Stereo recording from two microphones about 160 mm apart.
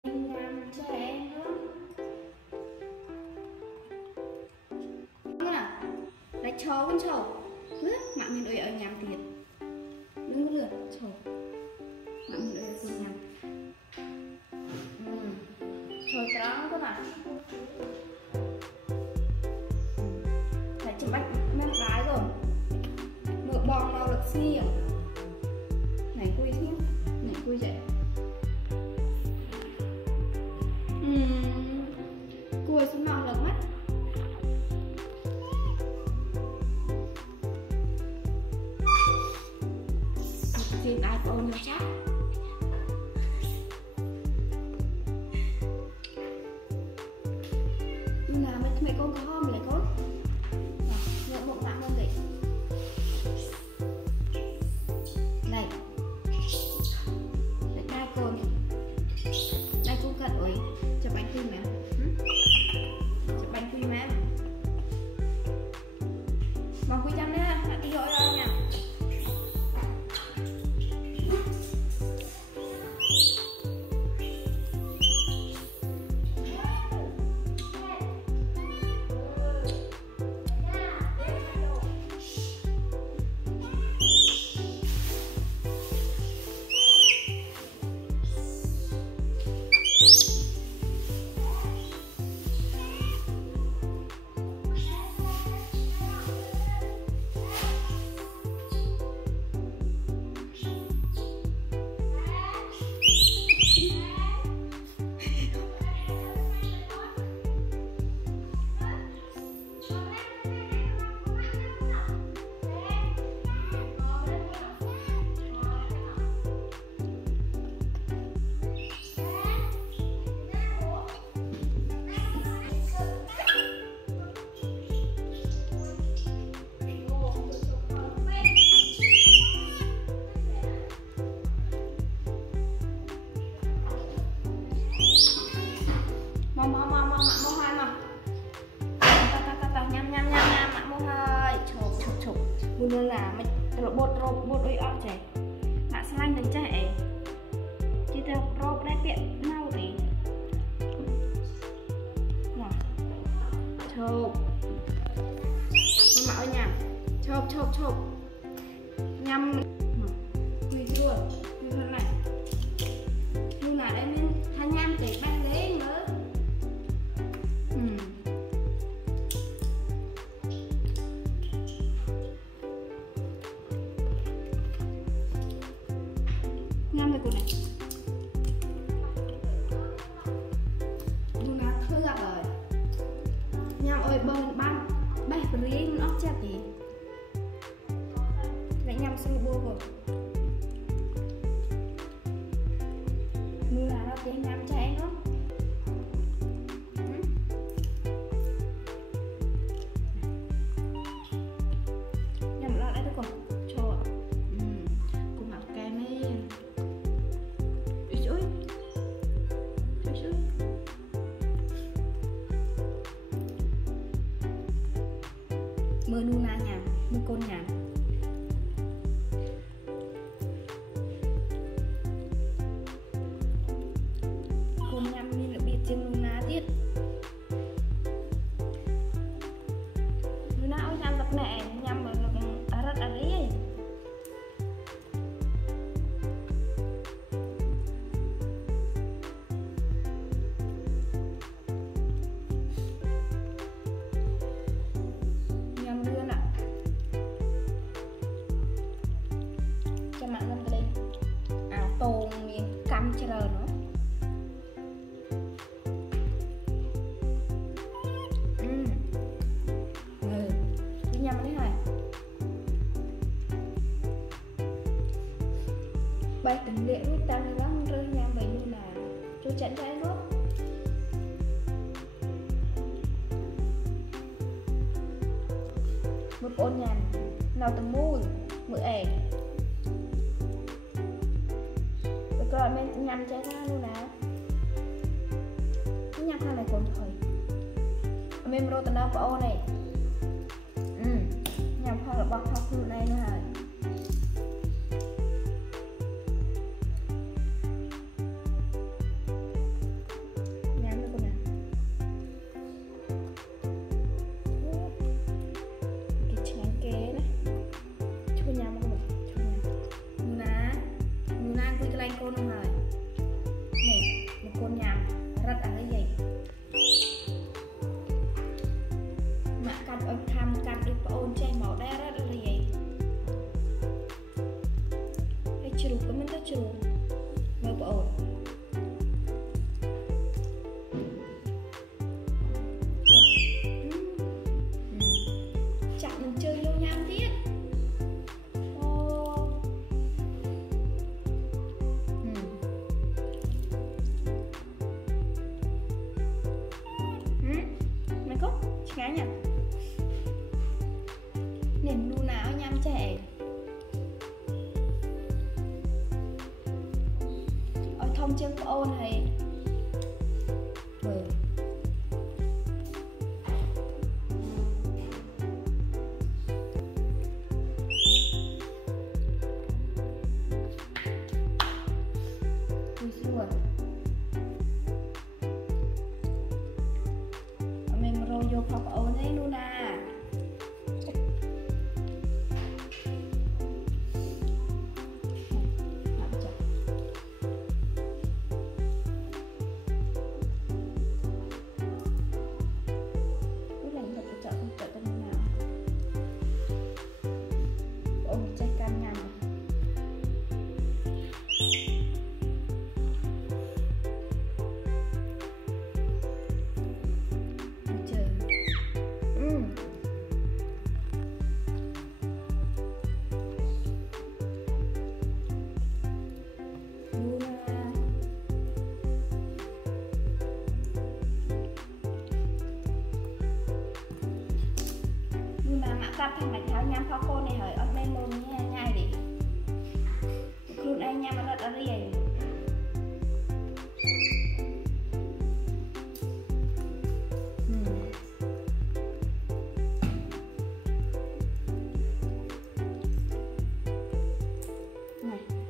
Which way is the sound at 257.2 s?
Centre (ahead or behind).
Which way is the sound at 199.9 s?
Centre (ahead or behind).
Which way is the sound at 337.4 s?
Centre (ahead or behind).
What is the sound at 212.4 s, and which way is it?
Music, centre (ahead or behind).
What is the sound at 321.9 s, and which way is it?
Music, centre (ahead or behind).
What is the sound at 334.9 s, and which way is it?
Music, 25° right (ahead or behind).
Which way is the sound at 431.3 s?
Centre (ahead or behind).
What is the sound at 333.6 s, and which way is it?
Music, centre (ahead or behind).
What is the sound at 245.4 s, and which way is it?
Music, centre (ahead or behind).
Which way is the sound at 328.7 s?
Centre (ahead or behind).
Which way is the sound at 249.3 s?
Centre (ahead or behind).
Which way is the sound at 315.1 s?
Centre (ahead or behind).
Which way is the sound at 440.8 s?
Centre (ahead or behind).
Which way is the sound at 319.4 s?
Centre (ahead or behind).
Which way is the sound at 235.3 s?
Centre (ahead or behind).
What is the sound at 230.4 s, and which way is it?
Music, centre (ahead or behind).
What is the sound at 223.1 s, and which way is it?
Music, centre (ahead or behind).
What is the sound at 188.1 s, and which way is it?
Music, centre (ahead or behind).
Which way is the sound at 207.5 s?
Centre (ahead or behind).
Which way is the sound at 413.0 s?
Centre (ahead or behind).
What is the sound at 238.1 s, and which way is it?
Music, centre (ahead or behind).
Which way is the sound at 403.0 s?
Centre (ahead or behind).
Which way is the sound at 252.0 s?
Centre (ahead or behind).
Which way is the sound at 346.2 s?
Centre (ahead or behind).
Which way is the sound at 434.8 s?
Centre (ahead or behind).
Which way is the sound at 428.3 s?
Centre (ahead or behind).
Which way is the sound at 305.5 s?
Centre (ahead or behind).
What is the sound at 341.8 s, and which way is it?
Music, centre (ahead or behind).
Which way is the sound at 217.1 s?
Centre (ahead or behind).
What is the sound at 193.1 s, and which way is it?
Music, centre (ahead or behind).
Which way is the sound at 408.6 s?
Centre (ahead or behind).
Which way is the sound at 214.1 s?
Centre (ahead or behind).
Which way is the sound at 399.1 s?
Centre (ahead or behind).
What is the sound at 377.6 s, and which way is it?
Music, centre (ahead or behind).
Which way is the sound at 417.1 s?
Centre (ahead or behind).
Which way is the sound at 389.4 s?
Centre (ahead or behind).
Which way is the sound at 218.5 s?
Centre (ahead or behind).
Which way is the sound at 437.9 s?
Centre (ahead or behind).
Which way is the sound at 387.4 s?
Centre (ahead or behind).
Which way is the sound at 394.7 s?
Centre (ahead or behind).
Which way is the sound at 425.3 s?
Centre (ahead or behind).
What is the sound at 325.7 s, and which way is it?
Music, centre (ahead or behind).